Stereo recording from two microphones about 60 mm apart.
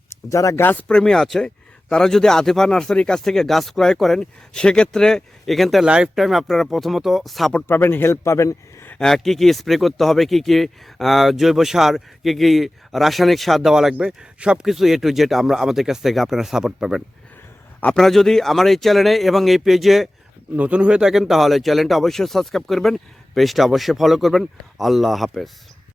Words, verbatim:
যারা গাছপ্রেমী আছে তারা যদি আতিফা নার্সারির কাছ থেকে গাছ ক্রয় করেন সেক্ষেত্রে এখান থেকে লাইফ টাইম আপনারা প্রথমত সাপোর্ট পাবেন, হেল্প পাবেন, কি কি স্প্রে করতে হবে, কি কি জৈব সার, কি কি রাসায়নিক সার দেওয়া লাগবে, সব কিছু এ টু জেড আমরা আমাদের কাছ থেকে আপনারা সাপোর্ট পাবেন। আপনারা যদি আমার এই চ্যানেলে এবং এই পেজে নতুন হয়ে থাকেন তাহলে চ্যানেলটা অবশ্যই সাবস্ক্রাইব করবেন, পেজটা অবশ্যই ফলো করবেন। আল্লাহ হাফেজ।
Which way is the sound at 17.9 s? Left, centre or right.
Centre.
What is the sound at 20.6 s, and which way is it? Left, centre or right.
Speech, right.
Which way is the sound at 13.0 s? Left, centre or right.
Centre.